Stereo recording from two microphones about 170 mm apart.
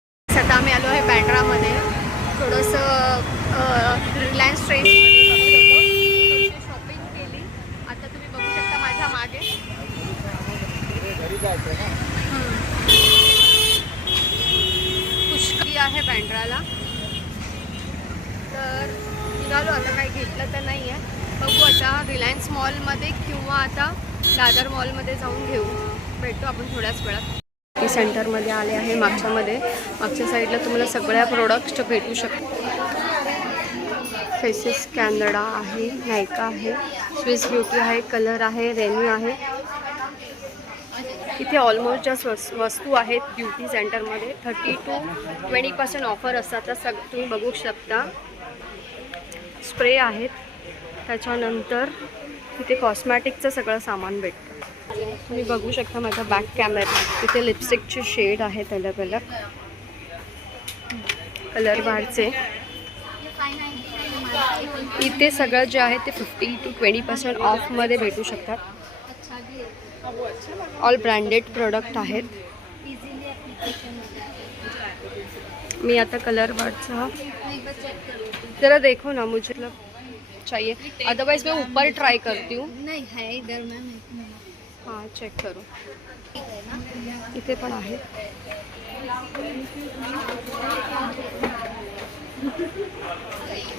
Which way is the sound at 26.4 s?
Centre (ahead or behind).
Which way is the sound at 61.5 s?
10° left (ahead or behind).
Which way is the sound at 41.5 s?
5° right (ahead or behind).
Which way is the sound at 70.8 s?
Centre (ahead or behind).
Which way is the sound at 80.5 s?
10° right (ahead or behind).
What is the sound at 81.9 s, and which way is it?
A woman's voice, 15° right (ahead or behind).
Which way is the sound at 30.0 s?
Centre (ahead or behind).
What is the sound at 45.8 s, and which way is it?
A woman's voice, centre (ahead or behind).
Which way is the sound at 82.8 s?
70° right (ahead or behind).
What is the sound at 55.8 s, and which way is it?
A woman's voice, centre (ahead or behind).